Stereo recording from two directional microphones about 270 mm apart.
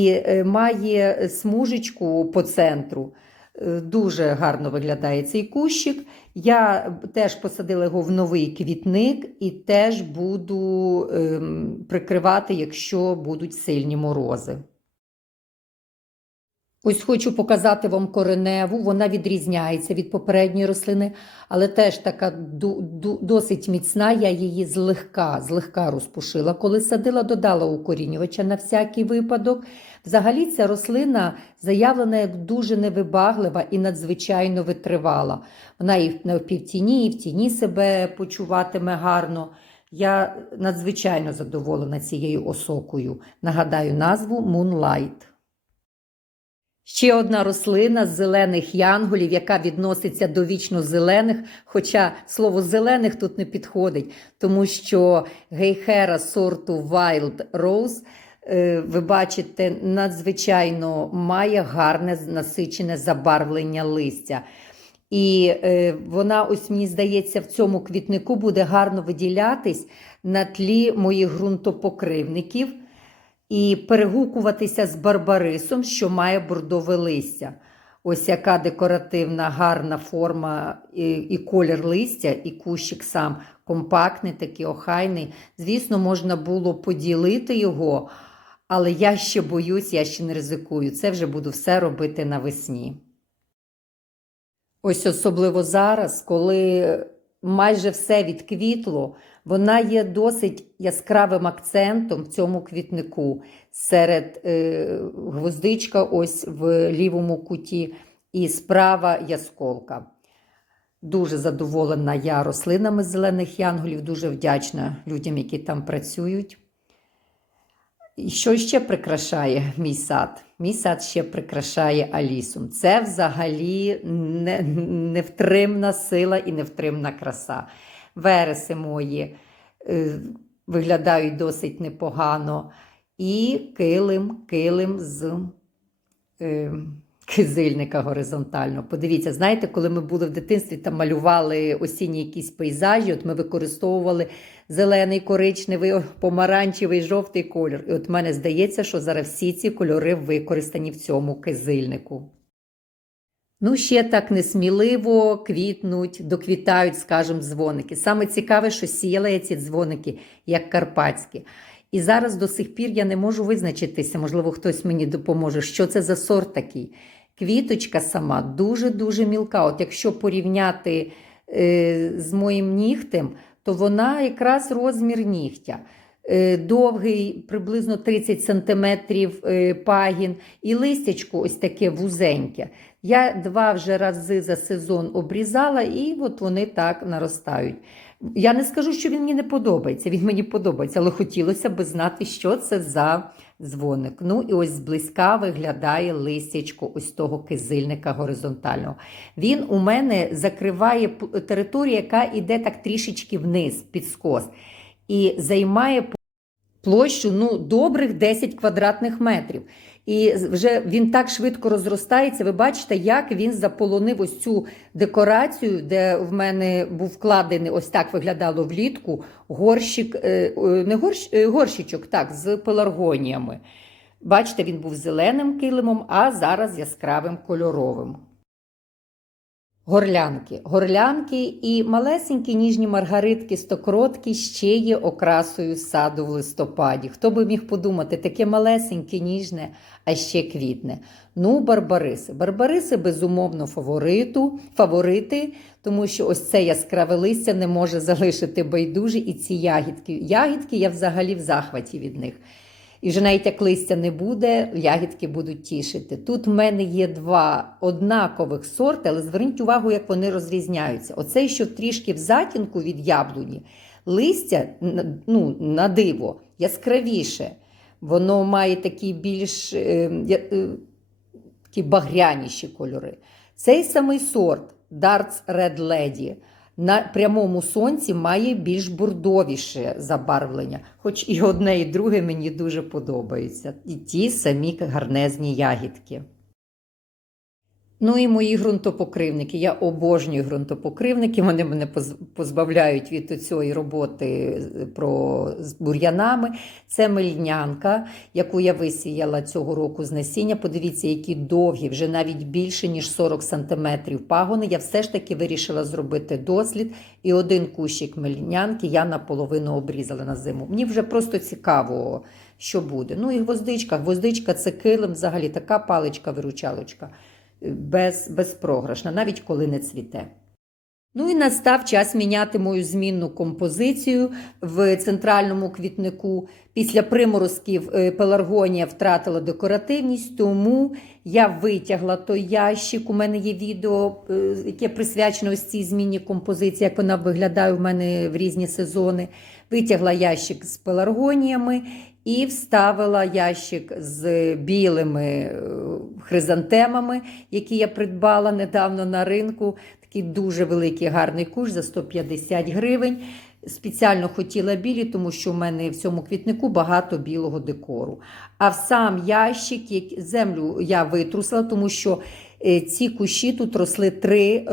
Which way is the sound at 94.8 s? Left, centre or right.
Centre.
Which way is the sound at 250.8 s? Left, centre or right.
Centre.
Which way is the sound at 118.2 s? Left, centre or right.
Centre.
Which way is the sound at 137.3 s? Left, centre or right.
Centre.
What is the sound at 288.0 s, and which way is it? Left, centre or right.
A woman's voice, centre.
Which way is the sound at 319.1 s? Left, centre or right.
Centre.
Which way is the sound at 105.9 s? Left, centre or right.
Centre.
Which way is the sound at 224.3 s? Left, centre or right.
Centre.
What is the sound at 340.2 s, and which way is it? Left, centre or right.
A woman's voice, centre.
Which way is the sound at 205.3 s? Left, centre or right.
Centre.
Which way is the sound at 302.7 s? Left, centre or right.
Centre.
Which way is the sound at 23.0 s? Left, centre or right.
Centre.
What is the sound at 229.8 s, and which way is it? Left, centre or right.
Speech, centre.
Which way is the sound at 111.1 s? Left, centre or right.
Centre.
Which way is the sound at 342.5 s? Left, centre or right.
Centre.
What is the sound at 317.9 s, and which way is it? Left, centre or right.
A woman's voice, centre.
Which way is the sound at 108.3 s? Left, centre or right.
Centre.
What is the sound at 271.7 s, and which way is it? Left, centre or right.
Speech, centre.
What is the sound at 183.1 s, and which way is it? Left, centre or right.
A woman's voice, centre.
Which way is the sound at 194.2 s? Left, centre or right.
Centre.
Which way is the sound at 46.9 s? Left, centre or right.
Centre.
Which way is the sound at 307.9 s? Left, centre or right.
Centre.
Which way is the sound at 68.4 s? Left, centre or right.
Centre.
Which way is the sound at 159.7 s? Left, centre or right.
Centre.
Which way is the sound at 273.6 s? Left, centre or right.
Centre.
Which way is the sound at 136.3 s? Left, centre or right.
Centre.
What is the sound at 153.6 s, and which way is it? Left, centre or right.
Speech, centre.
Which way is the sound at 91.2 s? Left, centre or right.
Centre.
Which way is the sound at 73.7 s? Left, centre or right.
Centre.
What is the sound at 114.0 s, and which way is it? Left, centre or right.
A woman's voice, centre.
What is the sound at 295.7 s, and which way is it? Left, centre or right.
Speech, centre.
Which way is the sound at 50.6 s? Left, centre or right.
Centre.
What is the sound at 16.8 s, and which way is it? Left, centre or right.
A woman's voice, centre.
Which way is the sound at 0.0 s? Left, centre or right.
Centre.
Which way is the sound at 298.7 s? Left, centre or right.
Centre.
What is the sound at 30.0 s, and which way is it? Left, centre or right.
A woman's voice, centre.